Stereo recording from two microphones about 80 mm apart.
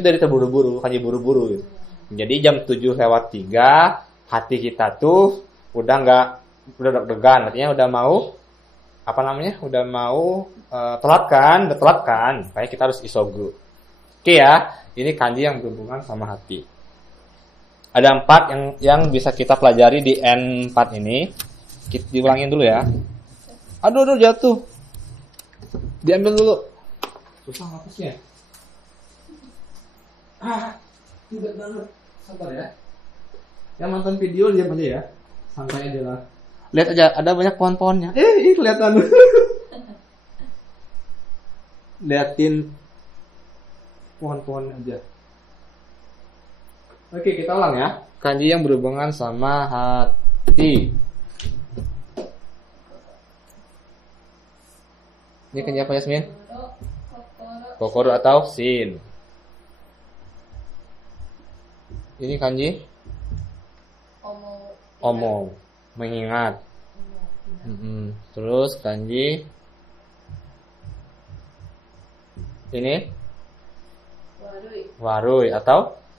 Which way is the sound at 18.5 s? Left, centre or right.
Centre.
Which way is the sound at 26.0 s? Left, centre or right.
Centre.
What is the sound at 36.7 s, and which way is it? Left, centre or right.
A man's voice, centre.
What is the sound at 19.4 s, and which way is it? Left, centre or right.
Speech, centre.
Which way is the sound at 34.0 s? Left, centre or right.
Centre.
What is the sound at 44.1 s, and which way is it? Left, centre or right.
A man's voice, centre.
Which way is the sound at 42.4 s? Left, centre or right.
Left.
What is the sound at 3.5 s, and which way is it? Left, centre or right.
Speech, centre.